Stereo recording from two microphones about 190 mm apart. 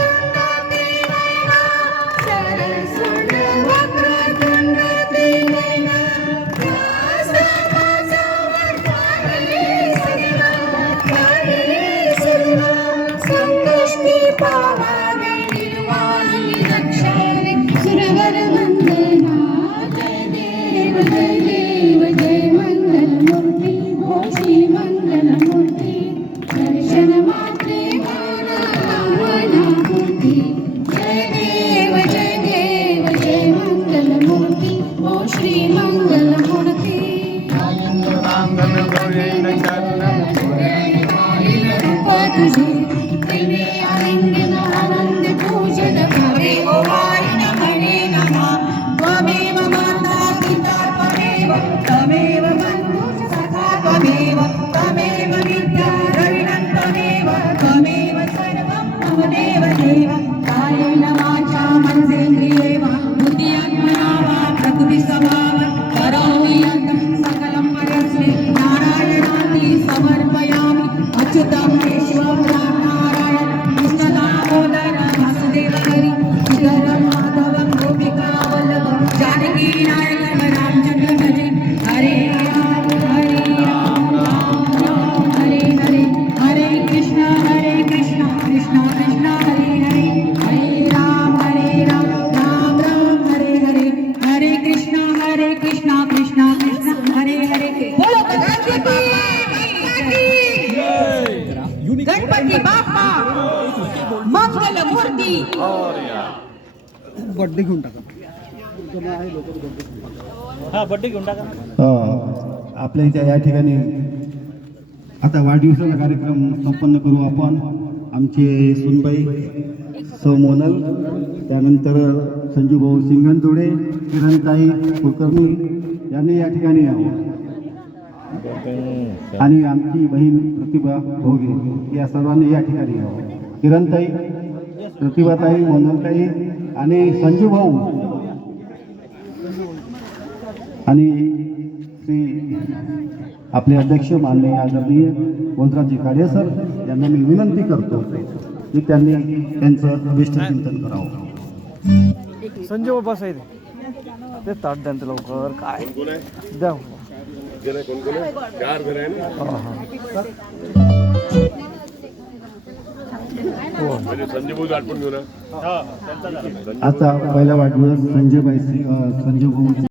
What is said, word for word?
गणपती बाप्पा मंगल मूर्ती बर्थडे घेऊन टाका हा बर्थडे घेऊन टाका आपल्या इथे या ठिकाणी आता वाढदिवसाचा कार्यक्रम संपन्न करू आपण. आमचे सुनबाई सौ मोनल, त्यानंतर संजू भाऊ सिंगनजोडे, किरणताई कुलकर्णी यांनी या ठिकाणी यावं आणि आमची बहीण प्रतिभा भोगे या सर्वांनी या ठिकाणी यावं. किरणताई, प्रतिभाताई, मोनलताई आणि संजू भाऊ आणि श्री आपले अध्यक्ष माननीय आदरणीय वंतराजी काळे सर यांना मी विनंती करतो की त्यांनी त्यांचं विष्टचिंतन करावं. संजू बाबा साहेब ते ताट द्या लवकर काय द्या चार जण संजय भाऊ आठवण घेऊ ना. आता पहिला वाढदिवस संजय भाई संजय भाऊ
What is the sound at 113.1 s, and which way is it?
A man's voice, 20° right (ahead or behind).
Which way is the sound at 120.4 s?
45° right (ahead or behind).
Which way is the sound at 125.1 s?
25° right (ahead or behind).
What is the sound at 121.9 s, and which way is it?
Mantra, 55° left (ahead or behind).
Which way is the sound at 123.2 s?
5° left (ahead or behind).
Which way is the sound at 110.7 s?
30° left (ahead or behind).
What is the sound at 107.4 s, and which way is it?
Speech, 55° left (ahead or behind).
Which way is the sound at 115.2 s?
60° right (ahead or behind).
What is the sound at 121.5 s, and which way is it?
Speech, 30° left (ahead or behind).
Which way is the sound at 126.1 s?
10° right (ahead or behind).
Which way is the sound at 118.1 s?
55° right (ahead or behind).